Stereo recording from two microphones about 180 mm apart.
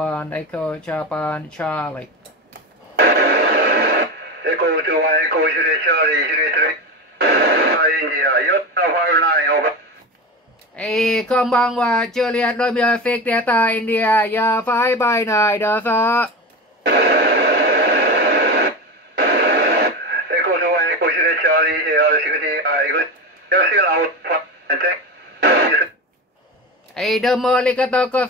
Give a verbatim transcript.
Japan, Echo, Japan, Charlie. Echo to one, Echo, Juliet, Charlie, Juliet three. India, Yota five nine, over. Hey, come on, what, Juliet, Romeo, fake data, India, yeah, five by nine, does that? Echo to one, Echo, Juliet, Charlie, sixty, I good. Just out, and take. Hey, the Molly Katoko.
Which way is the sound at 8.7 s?
65° right (ahead or behind).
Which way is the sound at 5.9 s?
65° right (ahead or behind).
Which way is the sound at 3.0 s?
65° right (ahead or behind).